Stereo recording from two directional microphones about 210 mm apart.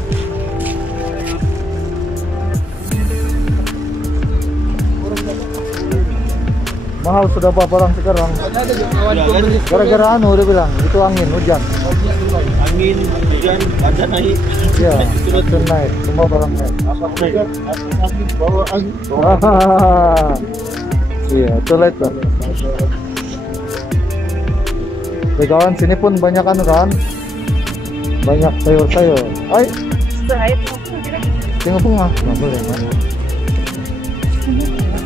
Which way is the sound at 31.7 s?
20° left (ahead or behind).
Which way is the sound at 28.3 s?
10° left (ahead or behind).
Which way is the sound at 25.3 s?
Centre (ahead or behind).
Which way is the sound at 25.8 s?
15° left (ahead or behind).